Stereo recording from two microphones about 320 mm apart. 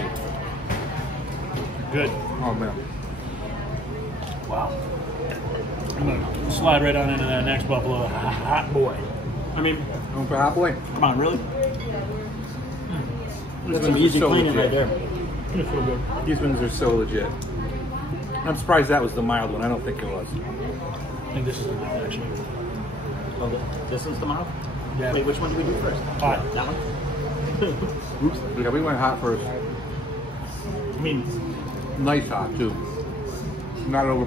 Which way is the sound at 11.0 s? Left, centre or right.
Left.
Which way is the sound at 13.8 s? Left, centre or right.
Centre.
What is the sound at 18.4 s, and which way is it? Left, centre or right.
Speech, centre.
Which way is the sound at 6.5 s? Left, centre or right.
Centre.